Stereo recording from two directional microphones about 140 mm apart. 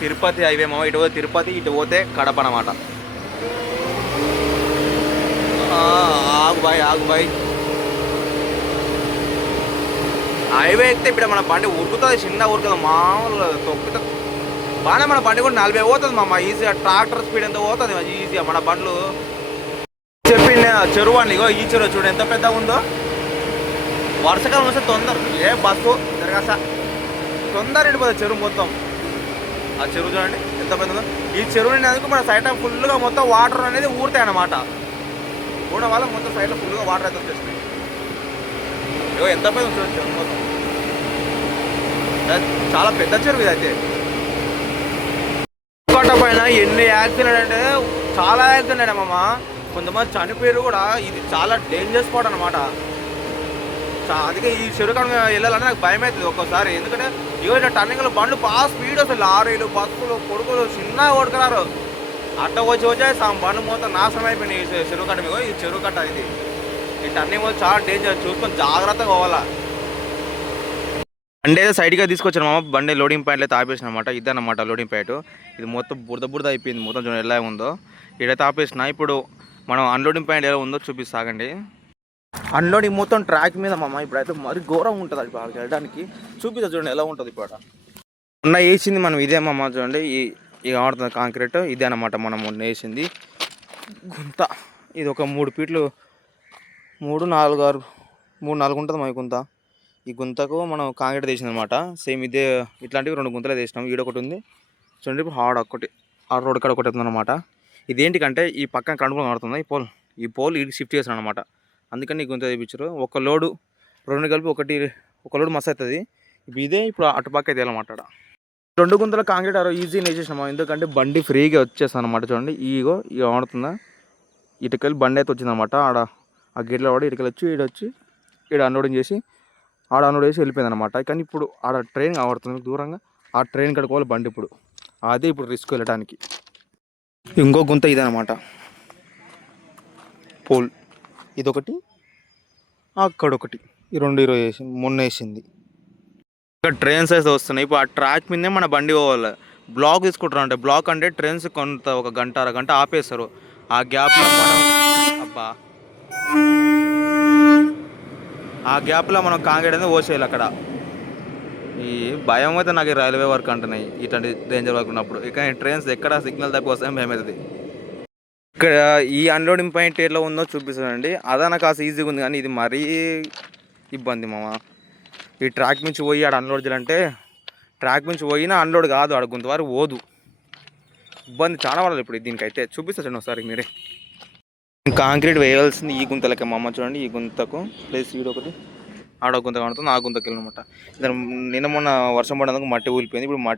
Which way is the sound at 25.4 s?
15° right (ahead or behind).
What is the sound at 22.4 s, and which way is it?
Speech, 15° right (ahead or behind).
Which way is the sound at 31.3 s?
20° right (ahead or behind).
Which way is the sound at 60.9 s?
15° right (ahead or behind).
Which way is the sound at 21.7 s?
Centre (ahead or behind).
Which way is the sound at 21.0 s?
5° right (ahead or behind).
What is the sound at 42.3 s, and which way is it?
Speech, 15° right (ahead or behind).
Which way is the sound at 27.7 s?
25° right (ahead or behind).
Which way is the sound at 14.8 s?
5° right (ahead or behind).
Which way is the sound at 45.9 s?
10° right (ahead or behind).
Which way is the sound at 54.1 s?
15° right (ahead or behind).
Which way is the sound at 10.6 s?
5° right (ahead or behind).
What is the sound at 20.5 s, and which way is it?
Vehicle, 20° right (ahead or behind).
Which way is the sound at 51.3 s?
Centre (ahead or behind).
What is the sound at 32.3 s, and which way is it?
Speech, 10° right (ahead or behind).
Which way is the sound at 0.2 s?
5° left (ahead or behind).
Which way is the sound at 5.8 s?
Centre (ahead or behind).